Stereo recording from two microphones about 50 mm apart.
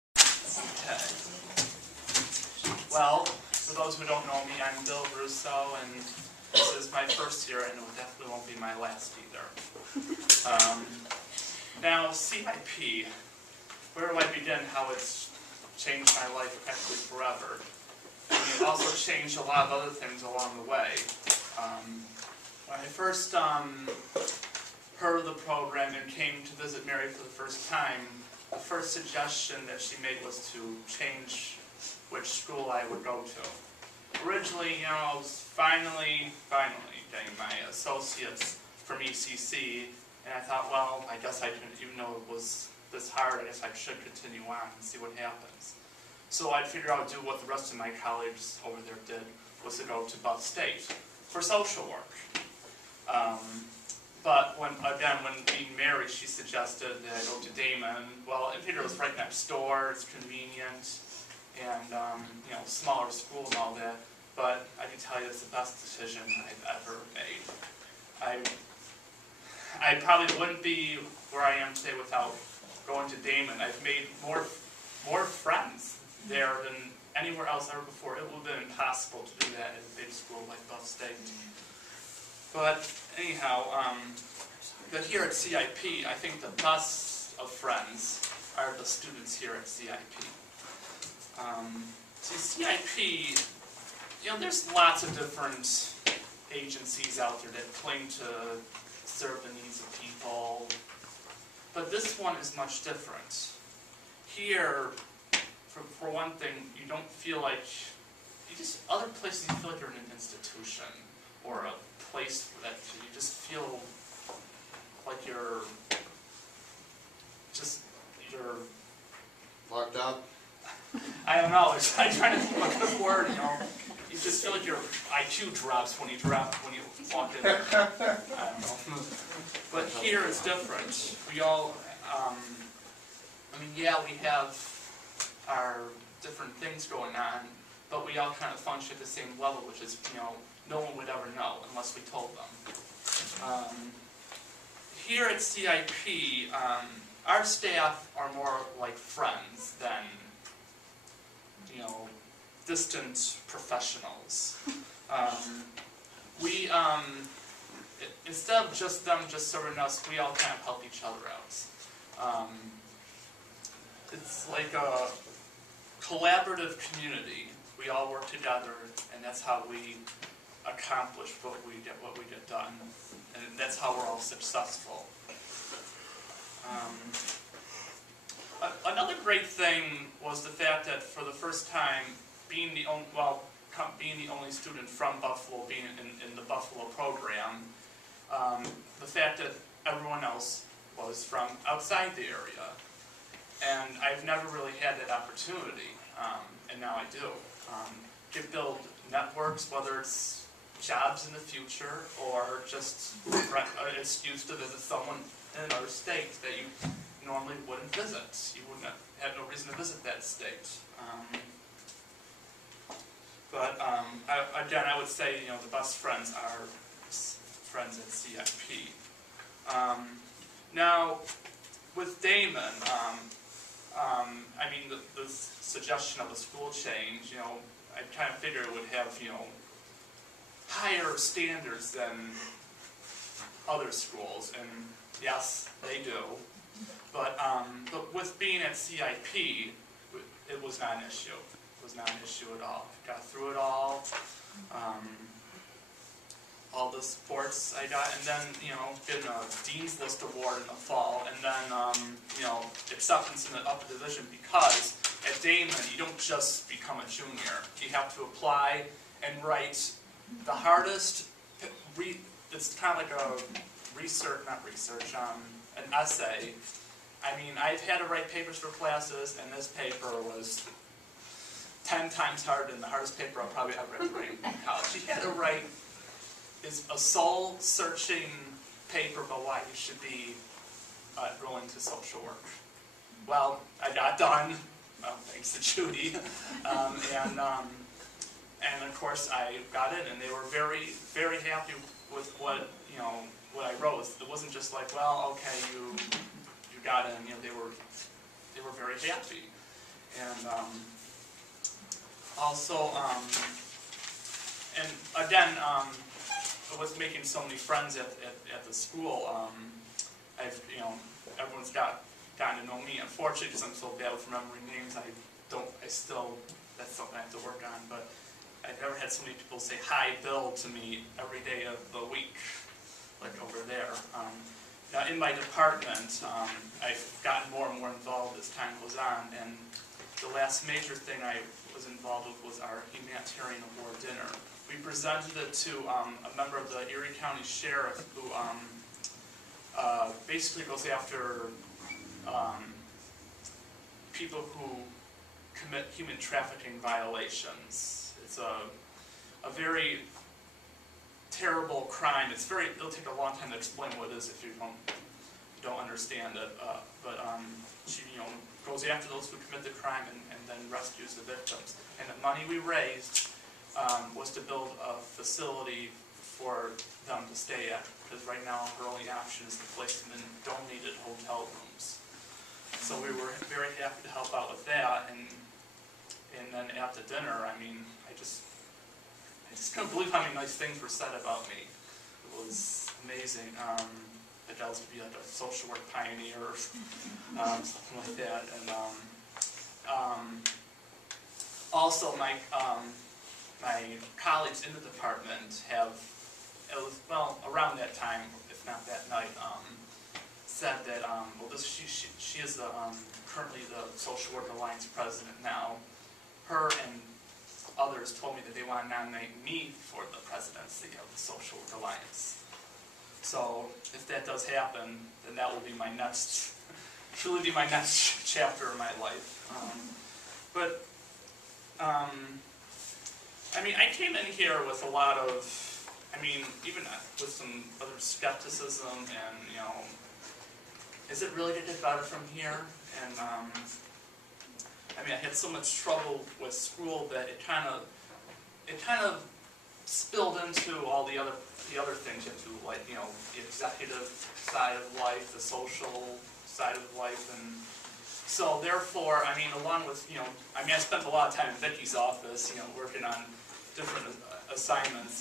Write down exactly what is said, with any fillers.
Okay. Well, for those who don't know me, I'm Bill Russo, and this is my first year, and it definitely won't be my last either. Um, now, C I P. Where do I begin how it's changed my life practically forever? And it also changed a lot of other things along the way. Um, when I first um, heard of the program and came to visit Mary for the first time, the first suggestion that she made was to change which school I would go to. Originally, you know, I was finally, finally getting my associates from E C C, and I thought, well, I guess I can, even though it was this hard, I guess I should continue on and see what happens. So I'd figure out, do what the rest of my colleagues over there did, was to go to Buck State for social work. Um, but when, again, when being married, she suggested that I go to Damon. Well, I figured it was right next door, it's convenient, and um, you know, smaller school and all that. But I can tell you it's the best decision I've ever made. I, I probably wouldn't be where I am today without going to Damon. I've made more, more friends there than anywhere else ever before. It would have been impossible to do that at a big school like Buck State. But anyhow, um, but here at C I P, I think the best of friends are the students here at C I P. Um, see, C I P, you know, there's lots of different agencies out there that claim to serve the needs of people, but this one is much different. Here, for, for one thing, you don't feel like, you just, other places you feel like you're in an institution, or a place that you just feel like you're just, you're locked up. I don't know, it's, I'm trying to think of a good word, you know. You just feel like your I Q drops when you drop when you walk in there. I don't know. But here it's different. We all, um, I mean, yeah, we have our different things going on, but we all kind of function at the same level, which is, you know, no one would ever know unless we told them. Um, here at C I P, um, our staff are more like friends than, you know, distant professionals. Um, we, um, it, instead of just them just serving us, we all kind of help each other out. Um, it's like a collaborative community. We all work together, and that's how we accomplish what we get, what we get done, and that's how we're all successful. Um, Another great thing was the fact that for the first time, being the only, well, being the only student from Buffalo, being in, in the Buffalo program, um, the fact that everyone else was from outside the area, and I've never really had that opportunity, um, and now I do. Um, to build networks, whether it's jobs in the future or just an excuse to visit someone in another state that you normally wouldn't visit. You wouldn't have, have no reason to visit that state. Um, but um, I, again, I would say, you know, the best friends are friends at C I P. Um, now, with Damon, um, um, I mean, the, the suggestion of a school change, you know, I kind of figured it would have, you know, higher standards than other schools, and yes, they do. But, um, but with being at C I P, it was not an issue. It was not an issue at all. Got through it all. Um, all the supports I got, and then, you know, getting a Dean's List award in the fall, and then, um, you know, acceptance in the upper division, because at Damen, you don't just become a junior. You have to apply and write the hardest, re it's kind of like a research, not research, um, an essay. I mean, I've had to write papers for classes, and this paper was ten times harder than the hardest paper I'll probably ever have to write in college. You had to write is a soul-searching paper about why you should be uh, go into social work. Well, I got done, well, thanks to Judy, um, and um, and of course I got it, and they were very, very happy with what you know what I wrote. It wasn't just like, well, okay, you you got in. You know, they were they were very happy, and um, also, um, and again. Um, with making so many friends at, at, at the school, um, I've, you know, everyone's got gotten to know me. Unfortunately, because I'm so bad with remembering names, I don't, I still, that's something I have to work on, but I've never had so many people say, "Hi, Bill," to me every day of the week, like over there. Um, now, in my department, um, I've gotten more and more involved as time goes on, and the last major thing I was involved with was our humanitarian award dinner. We presented it to um, a member of the Erie County Sheriff who um, uh, basically goes after um, people who commit human trafficking violations. It's a, a very terrible crime. It's very, it'll take a long time to explain what it is if you don't, don't understand it. Uh, but um, she you know, goes after those who commit the crime and, and then rescues the victims. And the money we raised Um, was to build a facility for them to stay at, because right now her only option is to place them in donated hotel rooms. So we were very happy to help out with that, and and then after dinner, I mean, I just I just couldn't believe how many nice things were said about me. It was amazing. Um, that I was to be like a social work pioneer, um, something like that, and um, um, also my. Um, My colleagues in the department have, it was, well, around that time, if not that night, um, said that, um, well, this, she, she, she is the, um, currently the Social Work Alliance president now. Her and others told me that they want to nominate me for the presidency of the Social Work Alliance. So, if that does happen, then that will be my next, truly be my next chapter of my life. Um, but, um, I mean, I came in here with a lot of, I mean, even with some other skepticism and, you know, is it really going to get better from here? And, um, I mean, I had so much trouble with school that it kind of, it kind of spilled into all the other, the other things you have to do, like, you know, the executive side of life, the social side of life, and so therefore, I mean, along with, you know, I mean, I spent a lot of time in Vicky's office, you know, working on different assignments.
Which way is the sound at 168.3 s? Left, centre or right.
Centre.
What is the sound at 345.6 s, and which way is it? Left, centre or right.
Speech, centre.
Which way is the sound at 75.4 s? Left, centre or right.
Centre.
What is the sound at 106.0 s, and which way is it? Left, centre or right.
Speech, centre.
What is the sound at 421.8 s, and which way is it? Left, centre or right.
Speech, centre.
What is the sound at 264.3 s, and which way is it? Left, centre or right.
A man's voice, centre.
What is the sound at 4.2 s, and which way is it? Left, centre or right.
Speech, centre.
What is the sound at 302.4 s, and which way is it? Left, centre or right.
A man's voice, centre.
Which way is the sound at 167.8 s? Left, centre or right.
Centre.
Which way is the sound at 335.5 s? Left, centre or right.
Centre.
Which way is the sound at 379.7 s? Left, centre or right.
Centre.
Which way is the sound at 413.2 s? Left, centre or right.
Centre.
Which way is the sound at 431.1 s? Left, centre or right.
Centre.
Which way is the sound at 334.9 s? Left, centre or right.
Centre.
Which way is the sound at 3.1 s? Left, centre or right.
Centre.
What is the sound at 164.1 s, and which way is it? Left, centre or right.
Speech, centre.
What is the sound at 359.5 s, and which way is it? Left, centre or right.
A man's voice, centre.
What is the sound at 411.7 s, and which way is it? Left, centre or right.
A man's voice, centre.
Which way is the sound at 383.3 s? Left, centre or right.
Centre.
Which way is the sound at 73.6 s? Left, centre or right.
Centre.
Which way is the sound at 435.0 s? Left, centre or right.
Centre.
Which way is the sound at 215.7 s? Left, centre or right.
Centre.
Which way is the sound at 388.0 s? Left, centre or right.
Centre.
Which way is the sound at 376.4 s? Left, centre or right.
Centre.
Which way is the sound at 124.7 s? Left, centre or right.
Centre.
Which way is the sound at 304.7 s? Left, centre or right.
Centre.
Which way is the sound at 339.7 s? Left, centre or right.
Centre.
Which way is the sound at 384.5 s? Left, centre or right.
Centre.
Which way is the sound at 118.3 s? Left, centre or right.
Centre.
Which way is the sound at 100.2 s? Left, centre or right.
Centre.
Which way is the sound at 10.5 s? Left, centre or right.
Right.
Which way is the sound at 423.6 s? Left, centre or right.
Centre.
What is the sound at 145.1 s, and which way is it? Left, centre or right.
Speech, centre.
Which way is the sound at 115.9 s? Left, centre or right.
Centre.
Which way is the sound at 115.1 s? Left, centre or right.
Centre.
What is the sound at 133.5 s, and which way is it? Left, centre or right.
Speech, centre.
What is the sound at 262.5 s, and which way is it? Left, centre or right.
Speech, centre.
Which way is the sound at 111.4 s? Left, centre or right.
Centre.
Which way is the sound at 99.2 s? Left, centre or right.
Centre.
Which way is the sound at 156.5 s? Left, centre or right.
Centre.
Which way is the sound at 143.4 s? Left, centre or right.
Centre.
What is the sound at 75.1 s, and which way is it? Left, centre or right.
Speech, centre.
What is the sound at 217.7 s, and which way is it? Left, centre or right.
Speech, centre.